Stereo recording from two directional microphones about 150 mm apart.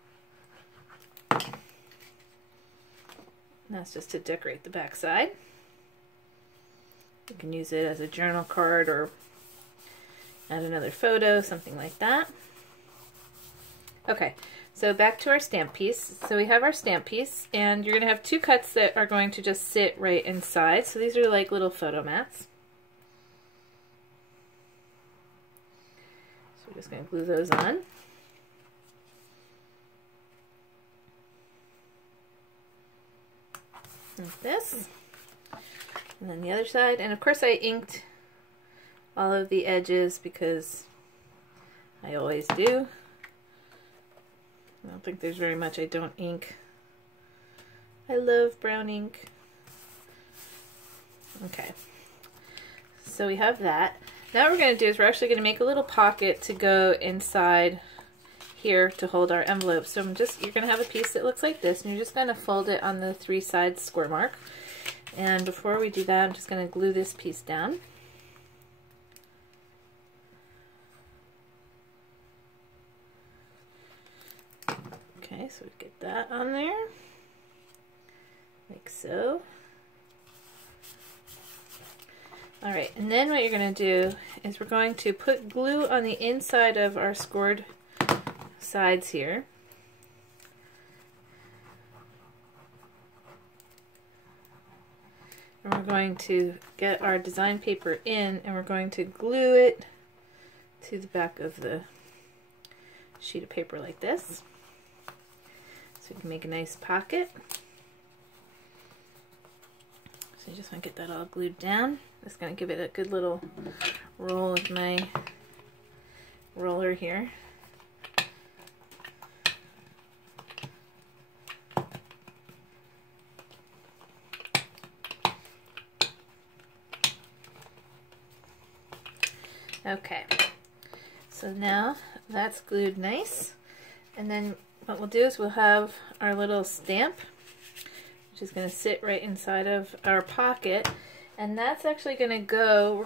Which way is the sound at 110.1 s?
40° right (ahead or behind).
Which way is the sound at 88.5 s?
55° right (ahead or behind).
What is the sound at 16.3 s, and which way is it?
Speech, 30° right (ahead or behind).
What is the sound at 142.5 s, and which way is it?
Speech, 35° right (ahead or behind).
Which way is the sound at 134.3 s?
65° right (ahead or behind).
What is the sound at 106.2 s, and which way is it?
Speech, 45° right (ahead or behind).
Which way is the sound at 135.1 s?
35° right (ahead or behind).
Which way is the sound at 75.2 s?
45° right (ahead or behind).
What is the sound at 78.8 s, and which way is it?
Speech, 50° right (ahead or behind).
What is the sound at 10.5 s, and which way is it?
Speech, 50° right (ahead or behind).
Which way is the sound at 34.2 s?
55° right (ahead or behind).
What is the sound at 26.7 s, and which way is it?
Speech, 60° right (ahead or behind).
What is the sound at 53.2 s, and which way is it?
Speech, 35° right (ahead or behind).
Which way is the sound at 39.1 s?
65° right (ahead or behind).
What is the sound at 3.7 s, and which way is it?
Speech, 50° right (ahead or behind).